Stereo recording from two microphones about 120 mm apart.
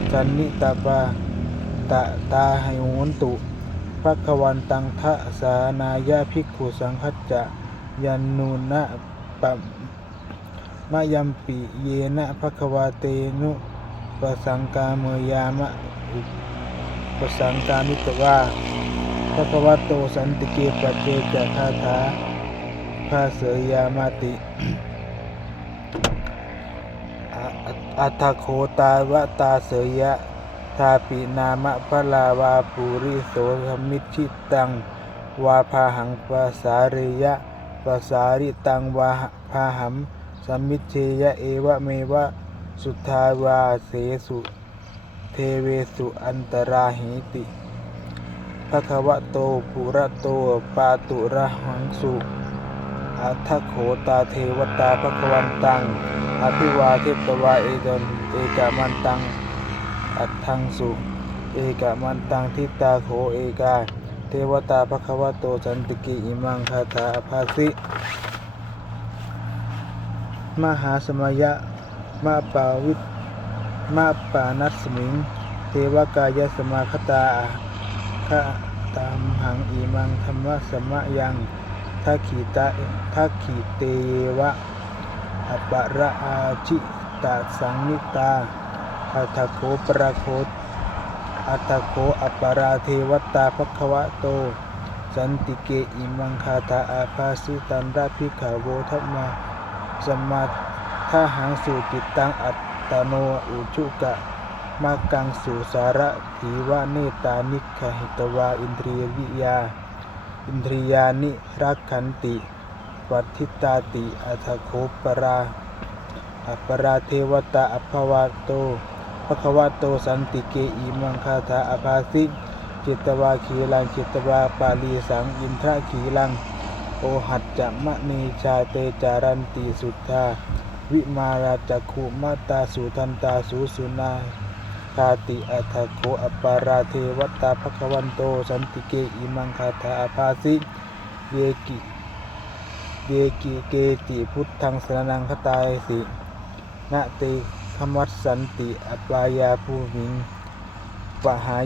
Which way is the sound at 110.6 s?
50° right (ahead or behind).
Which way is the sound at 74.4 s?
45° right (ahead or behind).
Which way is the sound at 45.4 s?
40° right (ahead or behind).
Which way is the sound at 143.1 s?
45° right (ahead or behind).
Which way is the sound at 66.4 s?
45° right (ahead or behind).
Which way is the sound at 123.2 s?
35° right (ahead or behind).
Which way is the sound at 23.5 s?
60° right (ahead or behind).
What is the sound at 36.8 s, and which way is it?
Speech, 35° right (ahead or behind).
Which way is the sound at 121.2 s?
45° right (ahead or behind).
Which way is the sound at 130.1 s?
40° right (ahead or behind).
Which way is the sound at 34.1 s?
55° right (ahead or behind).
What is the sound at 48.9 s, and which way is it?
Speech, 40° right (ahead or behind).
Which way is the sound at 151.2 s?
40° right (ahead or behind).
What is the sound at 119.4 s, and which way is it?
Speech, 50° right (ahead or behind).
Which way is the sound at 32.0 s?
15° right (ahead or behind).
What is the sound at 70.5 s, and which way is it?
Speech, 45° right (ahead or behind).